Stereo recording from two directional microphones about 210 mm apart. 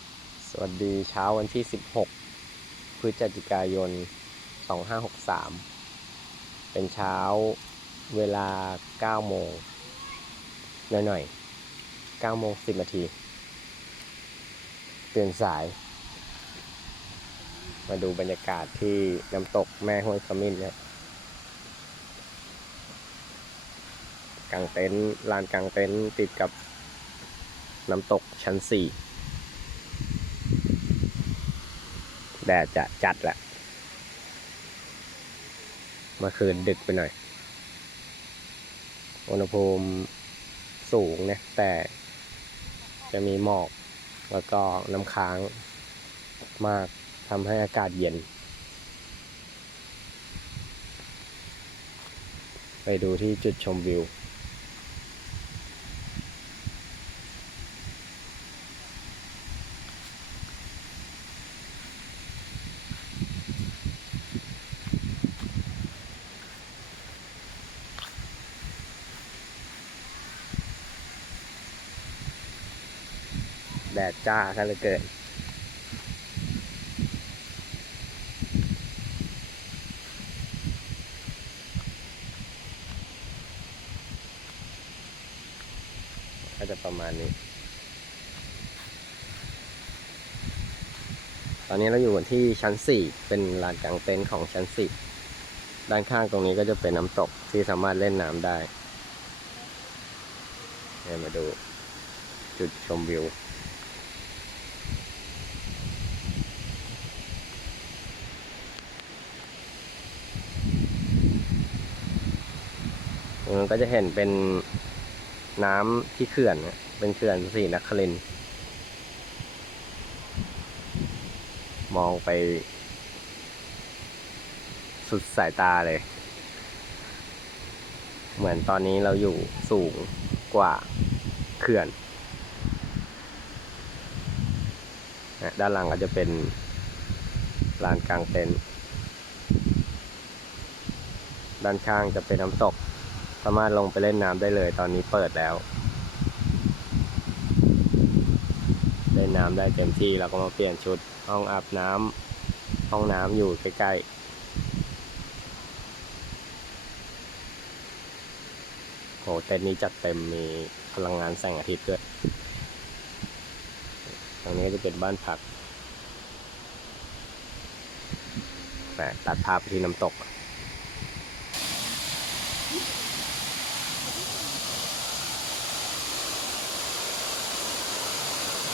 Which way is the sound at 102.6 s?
5° right (ahead or behind).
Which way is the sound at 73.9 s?
10° right (ahead or behind).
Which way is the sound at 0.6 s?
5° right (ahead or behind).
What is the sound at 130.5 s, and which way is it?
Speech, 5° right (ahead or behind).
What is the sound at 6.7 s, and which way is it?
Speech, 5° right (ahead or behind).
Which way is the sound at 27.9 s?
20° right (ahead or behind).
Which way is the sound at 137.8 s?
10° right (ahead or behind).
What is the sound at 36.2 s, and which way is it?
Speech, 20° right (ahead or behind).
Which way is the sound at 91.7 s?
20° right (ahead or behind).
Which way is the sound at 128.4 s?
Centre (ahead or behind).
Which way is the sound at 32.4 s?
10° right (ahead or behind).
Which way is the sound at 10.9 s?
10° right (ahead or behind).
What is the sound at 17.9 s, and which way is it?
Speech, centre (ahead or behind).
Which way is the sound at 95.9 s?
20° right (ahead or behind).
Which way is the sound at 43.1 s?
25° right (ahead or behind).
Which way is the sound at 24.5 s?
10° right (ahead or behind).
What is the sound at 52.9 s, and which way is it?
Speech, 25° right (ahead or behind).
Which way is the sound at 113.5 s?
5° right (ahead or behind).